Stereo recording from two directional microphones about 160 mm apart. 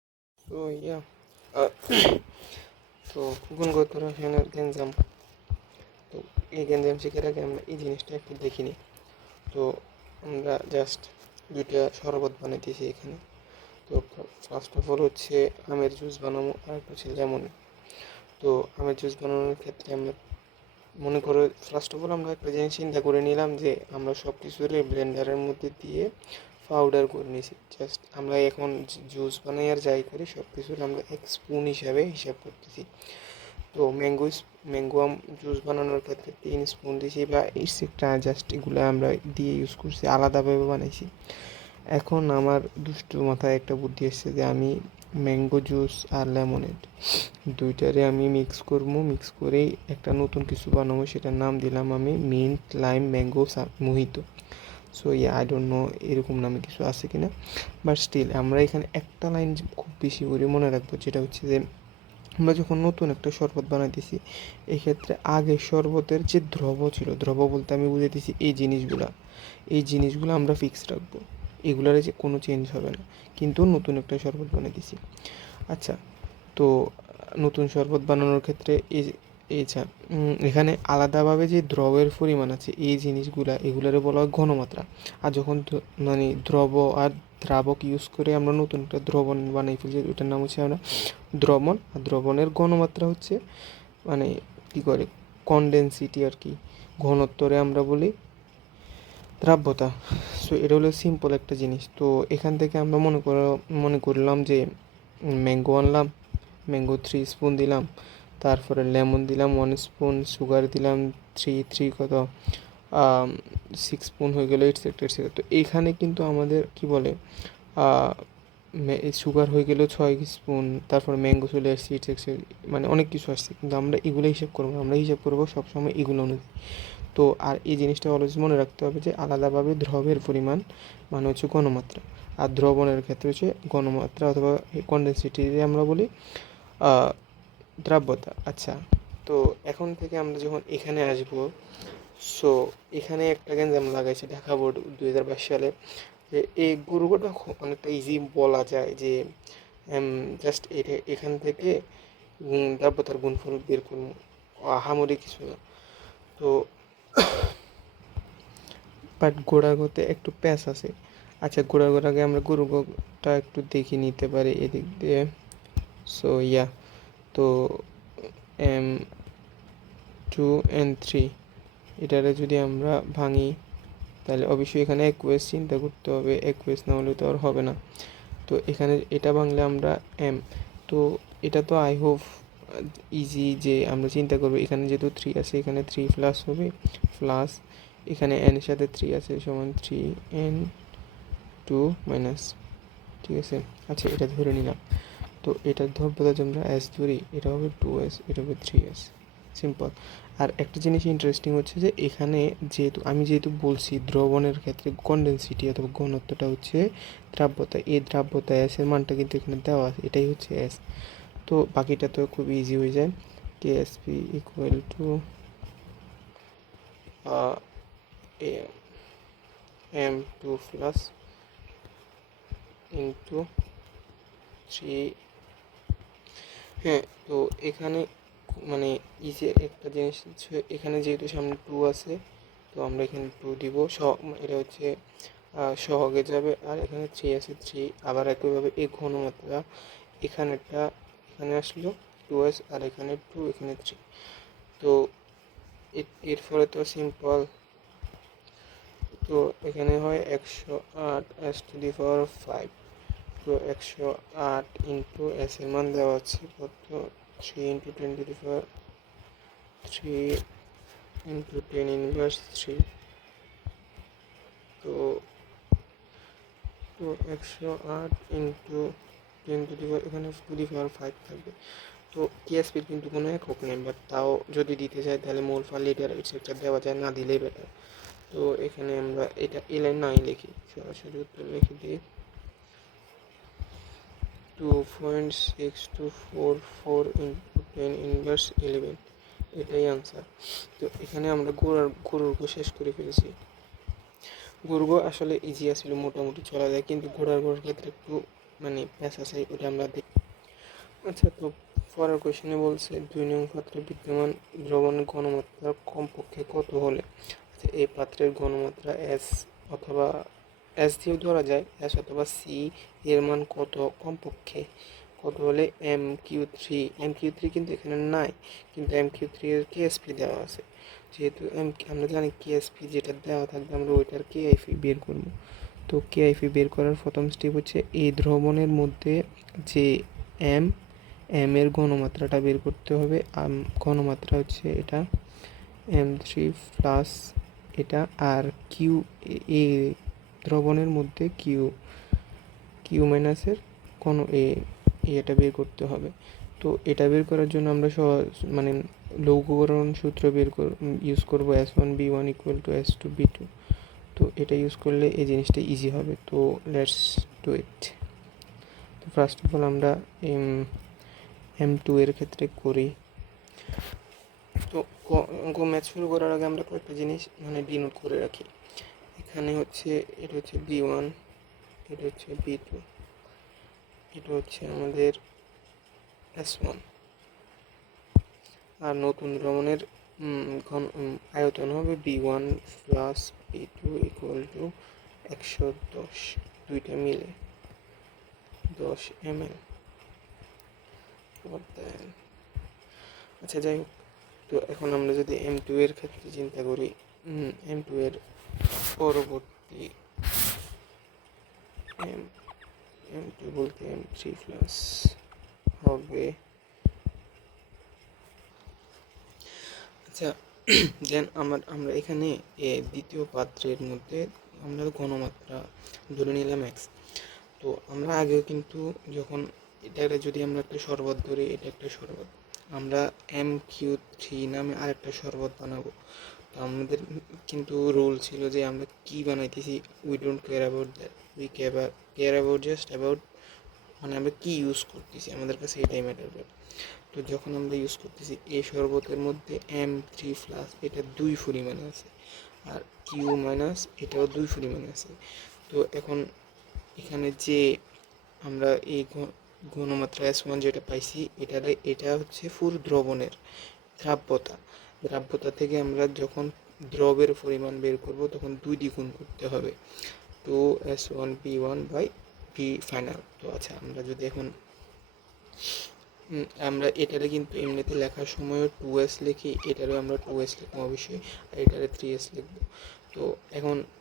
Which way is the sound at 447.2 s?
30° right (ahead or behind).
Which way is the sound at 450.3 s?
30° right (ahead or behind).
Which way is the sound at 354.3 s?
20° right (ahead or behind).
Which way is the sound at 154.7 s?
15° right (ahead or behind).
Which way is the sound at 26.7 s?
25° right (ahead or behind).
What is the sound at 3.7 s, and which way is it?
Speech, 20° right (ahead or behind).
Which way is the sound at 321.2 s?
20° right (ahead or behind).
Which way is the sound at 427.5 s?
35° right (ahead or behind).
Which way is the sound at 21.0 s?
25° right (ahead or behind).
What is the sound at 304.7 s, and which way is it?
Speech, 20° right (ahead or behind).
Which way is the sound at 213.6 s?
15° right (ahead or behind).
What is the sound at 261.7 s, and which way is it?
Speech, 15° right (ahead or behind).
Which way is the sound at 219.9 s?
20° right (ahead or behind).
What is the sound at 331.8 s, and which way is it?
Speech, 25° right (ahead or behind).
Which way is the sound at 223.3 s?
30° right (ahead or behind).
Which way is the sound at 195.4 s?
20° right (ahead or behind).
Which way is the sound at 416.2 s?
35° right (ahead or behind).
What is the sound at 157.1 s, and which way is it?
Speech, 20° right (ahead or behind).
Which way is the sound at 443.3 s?
30° right (ahead or behind).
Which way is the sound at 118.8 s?
15° right (ahead or behind).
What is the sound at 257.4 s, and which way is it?
Speech, 20° right (ahead or behind).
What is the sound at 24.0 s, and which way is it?
Speech, 20° right (ahead or behind).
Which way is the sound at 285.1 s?
20° right (ahead or behind).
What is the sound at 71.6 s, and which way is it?
Speech, 20° right (ahead or behind).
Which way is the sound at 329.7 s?
20° right (ahead or behind).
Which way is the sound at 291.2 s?
35° right (ahead or behind).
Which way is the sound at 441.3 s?
30° right (ahead or behind).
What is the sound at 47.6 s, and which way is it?
Speech, 20° right (ahead or behind).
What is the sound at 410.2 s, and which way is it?
Speech, 25° right (ahead or behind).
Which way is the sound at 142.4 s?
20° right (ahead or behind).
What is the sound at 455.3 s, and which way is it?
Speech, 25° right (ahead or behind).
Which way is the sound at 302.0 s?
20° right (ahead or behind).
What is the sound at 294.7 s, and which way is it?
Speech, 15° right (ahead or behind).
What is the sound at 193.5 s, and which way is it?
Speech, 25° right (ahead or behind).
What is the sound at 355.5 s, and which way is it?
Speech, 20° right (ahead or behind).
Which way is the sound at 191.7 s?
20° right (ahead or behind).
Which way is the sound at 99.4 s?
20° right (ahead or behind).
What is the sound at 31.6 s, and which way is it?
Speech, 20° right (ahead or behind).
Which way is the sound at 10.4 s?
20° right (ahead or behind).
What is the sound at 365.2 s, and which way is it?
Speech, 30° right (ahead or behind).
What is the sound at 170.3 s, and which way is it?
Speech, 20° right (ahead or behind).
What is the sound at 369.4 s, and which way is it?
Speech, 35° right (ahead or behind).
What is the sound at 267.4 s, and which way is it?
Speech, 20° right (ahead or behind).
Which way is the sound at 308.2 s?
25° right (ahead or behind).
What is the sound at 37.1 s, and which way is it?
Speech, 20° right (ahead or behind).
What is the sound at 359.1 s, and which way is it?
A woman's voice, 15° right (ahead or behind).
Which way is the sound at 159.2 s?
20° right (ahead or behind).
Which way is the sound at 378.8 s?
20° right (ahead or behind).